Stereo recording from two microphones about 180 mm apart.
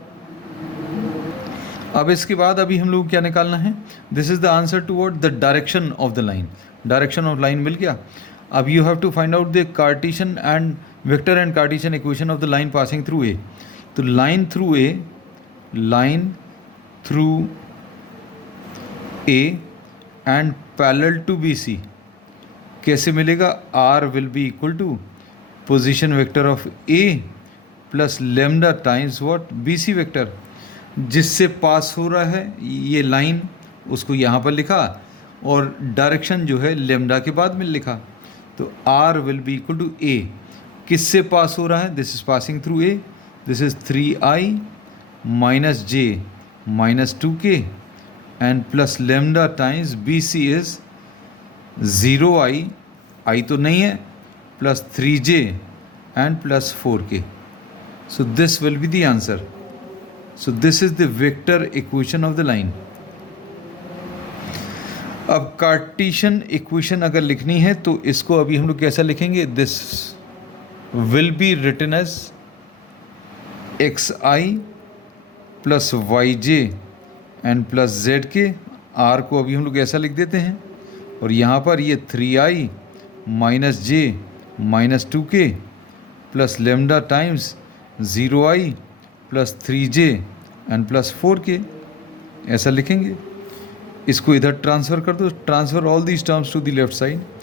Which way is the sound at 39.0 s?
50° left (ahead or behind).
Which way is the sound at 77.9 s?
50° left (ahead or behind).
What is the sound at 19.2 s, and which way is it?
Speech, 50° left (ahead or behind).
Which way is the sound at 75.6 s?
45° left (ahead or behind).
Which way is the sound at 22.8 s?
50° left (ahead or behind).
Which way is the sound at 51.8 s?
50° left (ahead or behind).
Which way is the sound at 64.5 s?
50° left (ahead or behind).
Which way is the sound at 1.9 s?
50° left (ahead or behind).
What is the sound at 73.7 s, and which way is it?
A man's voice, 45° left (ahead or behind).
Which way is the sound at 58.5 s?
55° left (ahead or behind).